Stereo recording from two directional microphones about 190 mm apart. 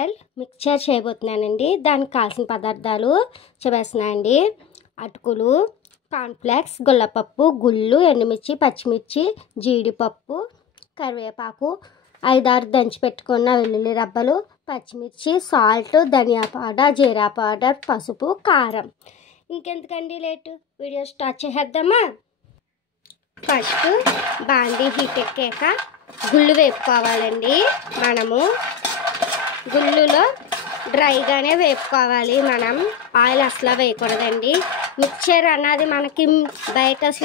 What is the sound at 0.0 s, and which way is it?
A woman's voice, 35° left (ahead or behind).